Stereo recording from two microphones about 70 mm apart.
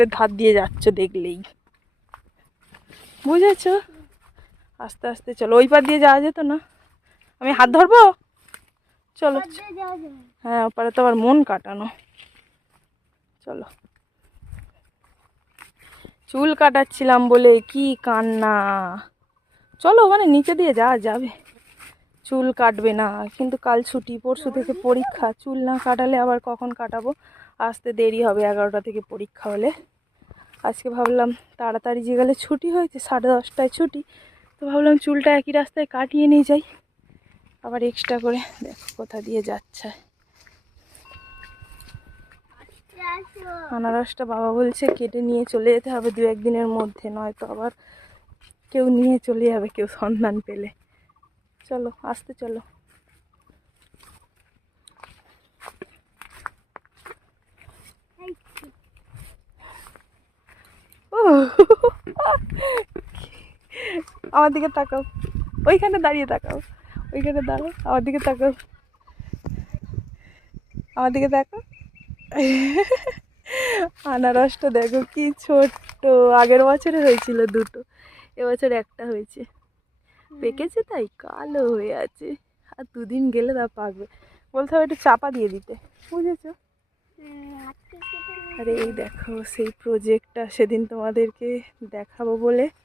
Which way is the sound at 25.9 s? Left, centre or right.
Right.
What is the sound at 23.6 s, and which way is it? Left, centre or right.
Speech, right.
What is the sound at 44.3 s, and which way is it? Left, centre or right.
Speech, right.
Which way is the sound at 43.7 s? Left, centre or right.
Right.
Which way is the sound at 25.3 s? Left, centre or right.
Right.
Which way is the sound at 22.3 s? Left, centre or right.
Right.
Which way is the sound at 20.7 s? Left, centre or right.
Right.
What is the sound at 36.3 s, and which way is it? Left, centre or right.
Speech, right.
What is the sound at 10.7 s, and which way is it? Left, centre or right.
Speech, right.